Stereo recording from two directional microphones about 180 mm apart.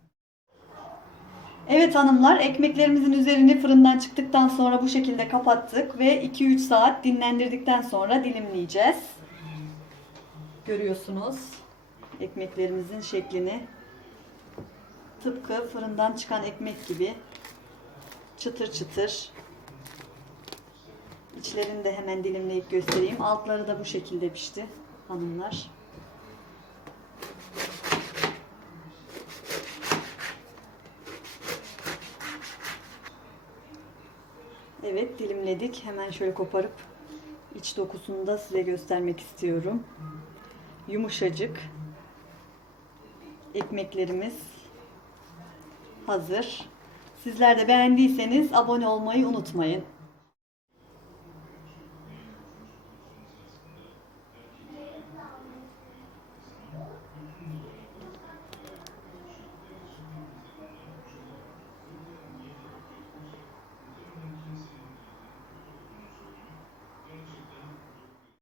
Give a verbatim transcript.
Evet hanımlar, ekmeklerimizin üzerini fırından çıktıktan sonra bu şekilde kapattık ve iki üç saat dinlendirdikten sonra dilimleyeceğiz. Görüyorsunuz ekmeklerimizin şeklini. Tıpkı fırından çıkan ekmek gibi çıtır çıtır. İçlerini de hemen dilimleyip göstereyim. Altları da bu şekilde pişti hanımlar. Evet, dilimledik. Hemen şöyle koparıp iç dokusunu da size göstermek istiyorum. Yumuşacık ekmeklerimiz hazır. Sizler de beğendiyseniz abone olmayı unutmayın.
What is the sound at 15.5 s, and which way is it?
A woman's voice, 40° left (ahead or behind).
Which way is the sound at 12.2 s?
35° left (ahead or behind).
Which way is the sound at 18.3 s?
40° left (ahead or behind).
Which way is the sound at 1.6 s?
40° left (ahead or behind).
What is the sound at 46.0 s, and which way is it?
A woman's voice, 40° left (ahead or behind).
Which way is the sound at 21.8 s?
40° left (ahead or behind).